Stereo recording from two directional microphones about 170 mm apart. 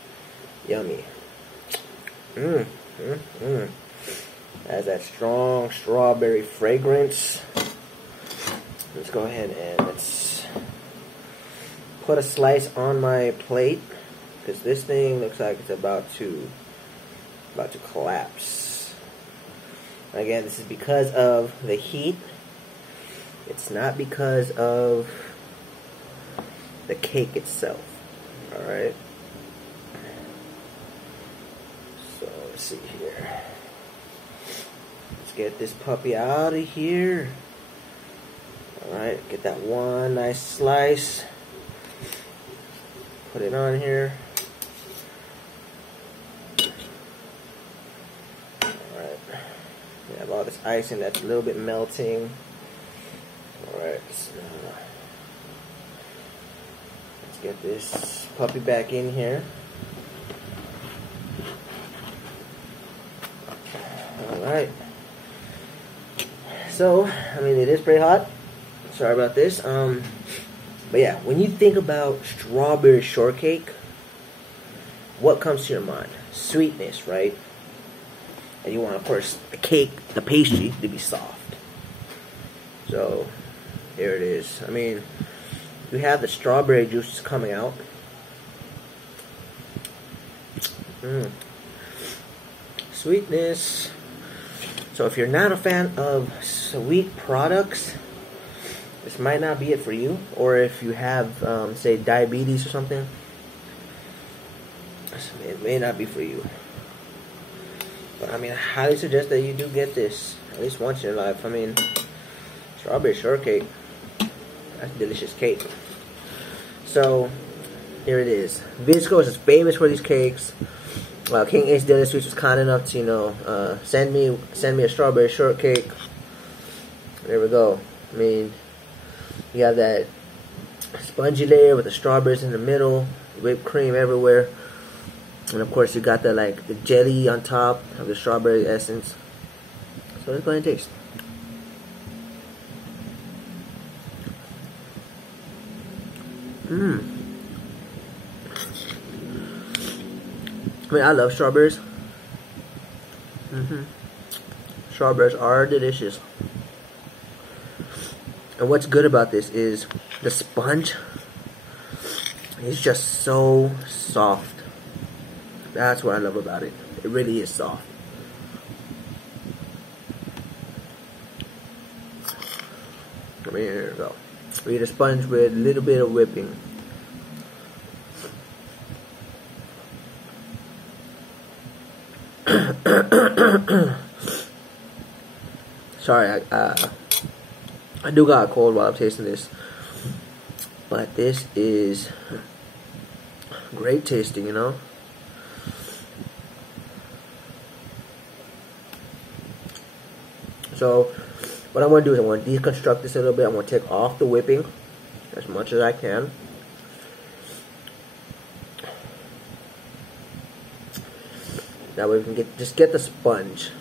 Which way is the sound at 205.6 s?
15° right (ahead or behind).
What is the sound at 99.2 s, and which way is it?
Speech, centre (ahead or behind).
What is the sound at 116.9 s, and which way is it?
Speech, 5° right (ahead or behind).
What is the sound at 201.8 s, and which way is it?
Speech, 5° right (ahead or behind).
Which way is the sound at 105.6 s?
Centre (ahead or behind).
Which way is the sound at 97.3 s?
5° right (ahead or behind).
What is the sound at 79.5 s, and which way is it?
Speech, 10° right (ahead or behind).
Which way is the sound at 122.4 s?
15° right (ahead or behind).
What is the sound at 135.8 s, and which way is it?
Speech, 10° right (ahead or behind).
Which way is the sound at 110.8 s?
5° right (ahead or behind).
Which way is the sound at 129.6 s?
5° right (ahead or behind).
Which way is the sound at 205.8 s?
5° right (ahead or behind).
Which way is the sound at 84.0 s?
Centre (ahead or behind).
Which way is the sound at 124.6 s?
5° right (ahead or behind).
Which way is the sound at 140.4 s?
Centre (ahead or behind).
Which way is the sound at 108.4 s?
Centre (ahead or behind).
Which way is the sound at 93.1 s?
10° right (ahead or behind).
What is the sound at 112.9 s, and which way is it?
Speech, centre (ahead or behind).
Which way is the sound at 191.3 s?
Centre (ahead or behind).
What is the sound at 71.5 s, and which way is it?
Speech, centre (ahead or behind).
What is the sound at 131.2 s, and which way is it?
Speech, 5° right (ahead or behind).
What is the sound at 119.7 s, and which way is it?
Speech, 10° right (ahead or behind).